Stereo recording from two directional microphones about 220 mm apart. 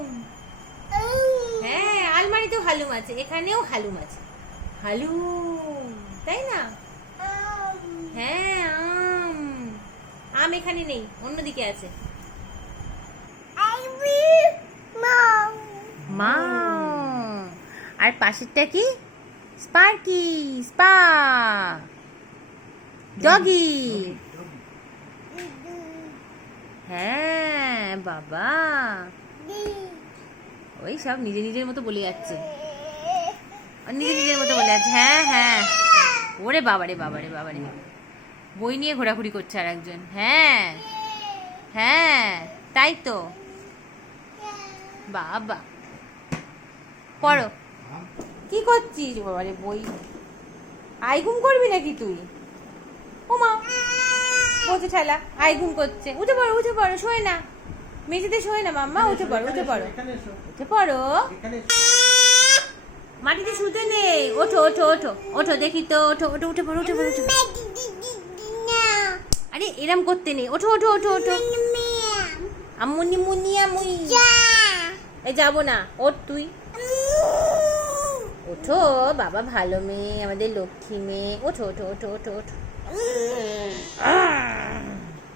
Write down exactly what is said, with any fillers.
হ্যাঁ, আলমারিতেও হালুম আছে, এখানেও হালুম আছে। হালুম, তাই না? হ্যাঁ, আম। আম এখানে নেই, অন্যদিকে আছে। মা, আর পাশেরটা কি? Sparky, spa, doggy. হ্যাঁ বাবা, ওই সব নিজে নিজের মতো বলে যাচ্ছে, নিজে নিজের মতো বলে যাচ্ছে। হ্যাঁ হ্যাঁ, ওরে বাবারে বাবারে বাবারে, বই নিয়ে ঘোরাঘুরি করছে আর একজন। হ্যাঁ হ্যাঁ, তাই তো। বাবা, পড়ো। কি করছিস বাবারে? বই আইগুম করবি নাকি তুই? ও মা, বসে ঠেলা আইগুম করছে। উঠে পড়ো, উঠে পড়ো, শোয় না মেঝেতে, শোয় না মাম্মা। উঠে পড়ো, উঠে পড়ো, উঠে পড়ো। মাটিতে শুতে নেই, ওঠো ওঠো ওঠো ওঠো, দেখি তো, ওঠো ওঠো, উঠে পড়ো, উঠে পড়ো, উঠে পড়ো। আরে এরম করতে নেই, ওঠো ওঠো ওঠো ওঠো। আমুনি মুনি আমুই, এই যাবো না, ওঠ তুই, ওঠো বাবা, ভালো মেয়ে, আমাদের লক্ষ্মী মেয়ে। ওঠো ওঠো ওঠো ওঠো ওঠো।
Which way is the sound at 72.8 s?
10° right (ahead or behind).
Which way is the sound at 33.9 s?
10° right (ahead or behind).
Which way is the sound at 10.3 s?
40° right (ahead or behind).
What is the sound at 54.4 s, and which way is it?
A woman's voice, 5° right (ahead or behind).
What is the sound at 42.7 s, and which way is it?
A woman's voice, 5° right (ahead or behind).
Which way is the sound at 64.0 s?
10° right (ahead or behind).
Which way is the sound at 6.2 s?
40° right (ahead or behind).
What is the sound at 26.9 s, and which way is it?
Speech, 10° right (ahead or behind).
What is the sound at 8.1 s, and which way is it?
Cat, 40° right (ahead or behind).